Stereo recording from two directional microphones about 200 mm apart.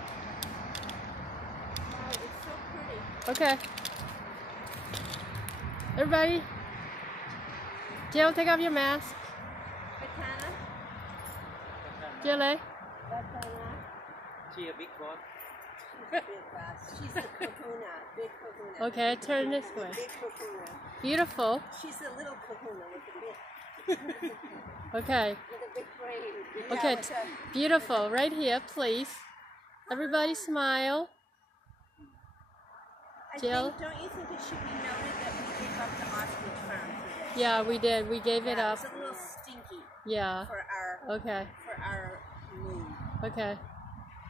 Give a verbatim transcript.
Wow, it's so pretty. Okay. Everybody, Jill, take off your mask. Katana. Jill, eh? Katana. She a big one. She's big fast. She's a kahuna, big kahuna. Okay, turn this way. Big kahuna. Beautiful. She's a little kahuna with a big. Okay. With a big brain. Okay, yeah, a... beautiful. Right here, please. Everybody smile. I Jill? Think, don't you think it should be noted that we gave up the ostrich farm today? Yeah, we did. We gave yeah, it up. It was a little stinky. Yeah. For our, okay. For our mood. Okay.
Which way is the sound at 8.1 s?
Centre (ahead or behind).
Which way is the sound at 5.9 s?
5° left (ahead or behind).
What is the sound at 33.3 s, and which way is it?
A woman's voice, centre (ahead or behind).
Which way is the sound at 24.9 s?
5° right (ahead or behind).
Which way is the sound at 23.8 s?
15° left (ahead or behind).